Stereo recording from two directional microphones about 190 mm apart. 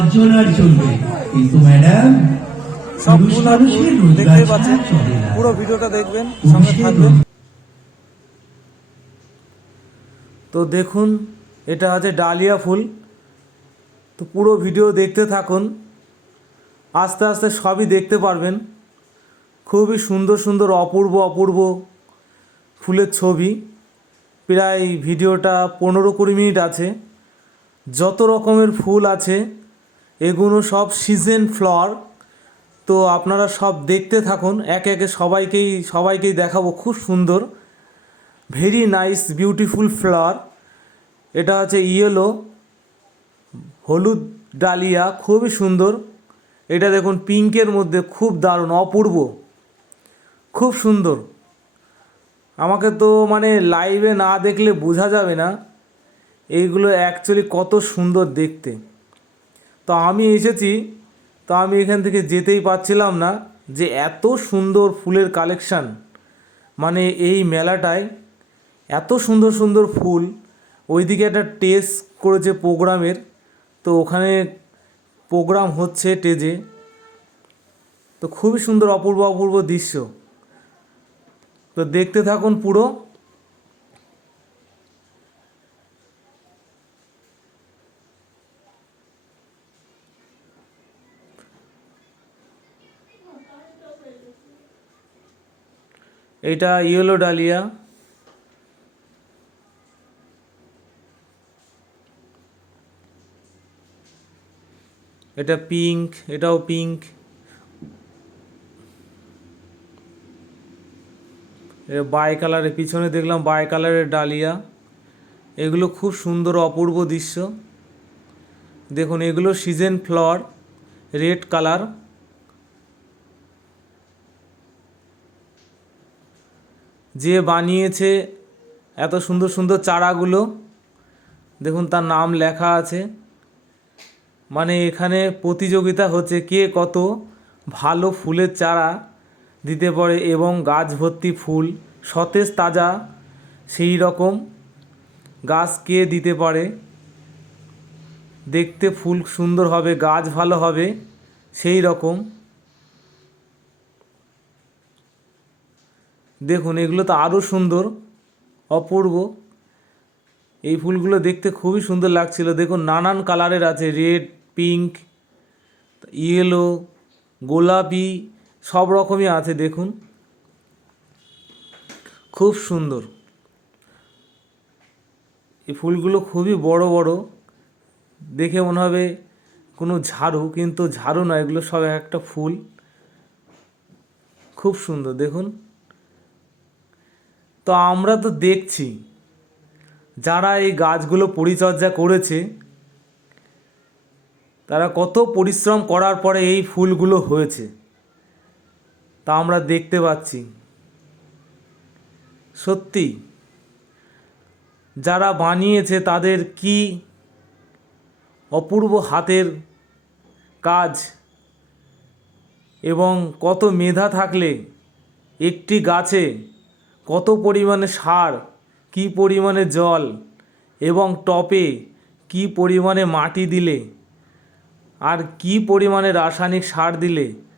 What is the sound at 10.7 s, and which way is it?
Speech, 10° right (ahead or behind).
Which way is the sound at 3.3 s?
20° left (ahead or behind).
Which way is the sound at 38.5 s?
20° right (ahead or behind).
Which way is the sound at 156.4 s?
10° right (ahead or behind).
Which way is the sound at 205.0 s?
10° right (ahead or behind).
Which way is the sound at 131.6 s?
5° right (ahead or behind).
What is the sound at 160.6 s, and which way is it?
A man's voice, 10° right (ahead or behind).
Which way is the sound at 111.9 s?
10° right (ahead or behind).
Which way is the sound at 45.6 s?
10° right (ahead or behind).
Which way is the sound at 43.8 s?
25° right (ahead or behind).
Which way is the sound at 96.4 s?
10° right (ahead or behind).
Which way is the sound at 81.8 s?
15° right (ahead or behind).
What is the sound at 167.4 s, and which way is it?
A man's voice, centre (ahead or behind).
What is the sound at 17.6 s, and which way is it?
A man's voice, 25° right (ahead or behind).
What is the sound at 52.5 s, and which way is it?
A man's voice, 20° right (ahead or behind).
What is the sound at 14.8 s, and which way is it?
Speech, 10° right (ahead or behind).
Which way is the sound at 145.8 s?
10° right (ahead or behind).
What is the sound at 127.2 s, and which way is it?
A man's voice, 5° right (ahead or behind).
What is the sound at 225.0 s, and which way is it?
Speech, 10° right (ahead or behind).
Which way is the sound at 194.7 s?
10° right (ahead or behind).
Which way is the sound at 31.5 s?
15° right (ahead or behind).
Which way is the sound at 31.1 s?
25° right (ahead or behind).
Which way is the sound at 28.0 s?
20° right (ahead or behind).